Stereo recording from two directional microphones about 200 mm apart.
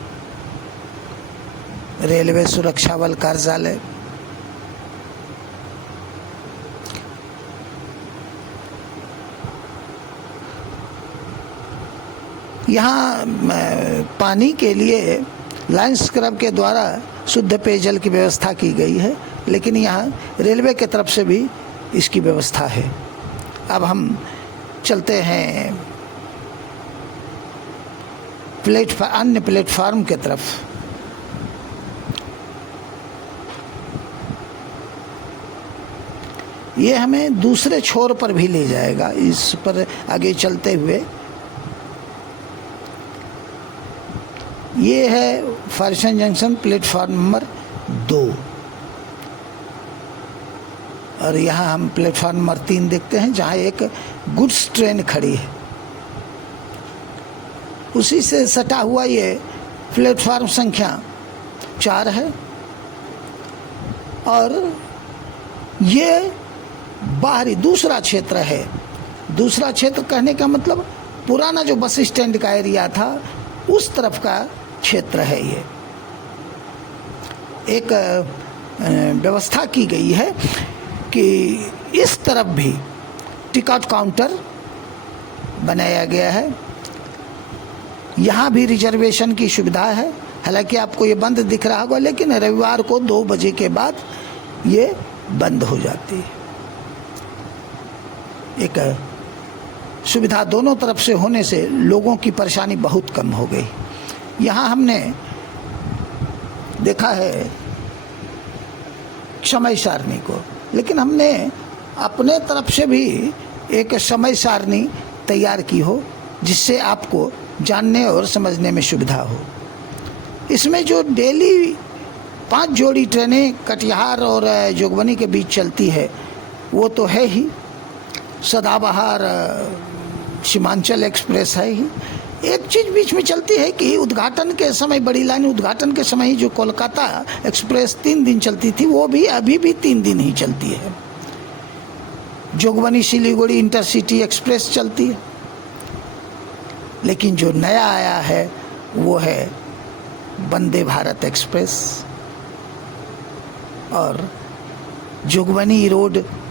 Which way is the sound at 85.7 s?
50° right (ahead or behind).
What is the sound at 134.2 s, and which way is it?
Speech, 45° right (ahead or behind).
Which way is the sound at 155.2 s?
50° right (ahead or behind).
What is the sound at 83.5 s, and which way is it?
Speech, 50° right (ahead or behind).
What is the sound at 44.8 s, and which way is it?
Speech, 45° right (ahead or behind).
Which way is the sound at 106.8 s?
40° right (ahead or behind).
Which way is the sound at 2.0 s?
55° right (ahead or behind).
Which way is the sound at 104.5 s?
50° right (ahead or behind).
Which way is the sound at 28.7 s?
45° right (ahead or behind).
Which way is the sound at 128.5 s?
50° right (ahead or behind).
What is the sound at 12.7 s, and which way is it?
A man's voice, 55° right (ahead or behind).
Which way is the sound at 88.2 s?
55° right (ahead or behind).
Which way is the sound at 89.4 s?
50° right (ahead or behind).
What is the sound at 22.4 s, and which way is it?
A man's voice, 50° right (ahead or behind).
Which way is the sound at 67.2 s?
40° right (ahead or behind).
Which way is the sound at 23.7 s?
55° right (ahead or behind).